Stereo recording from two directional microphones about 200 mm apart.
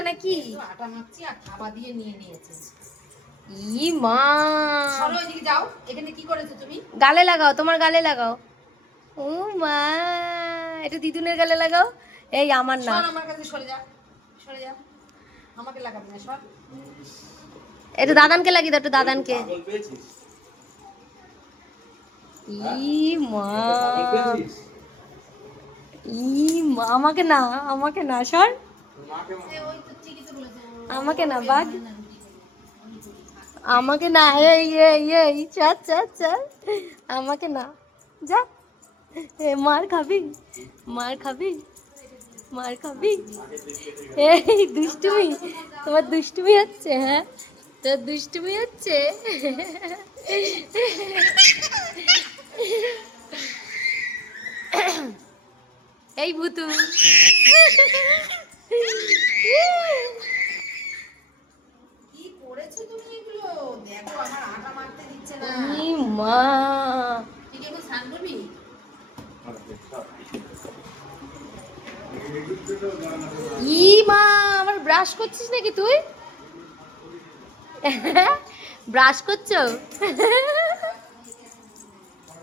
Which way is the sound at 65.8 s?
5° right (ahead or behind).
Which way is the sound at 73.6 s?
10° right (ahead or behind).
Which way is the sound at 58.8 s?
15° left (ahead or behind).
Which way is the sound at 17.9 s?
Centre (ahead or behind).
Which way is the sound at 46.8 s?
20° right (ahead or behind).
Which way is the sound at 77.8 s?
10° right (ahead or behind).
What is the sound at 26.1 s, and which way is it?
A woman's voice, 10° left (ahead or behind).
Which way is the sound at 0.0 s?
5° left (ahead or behind).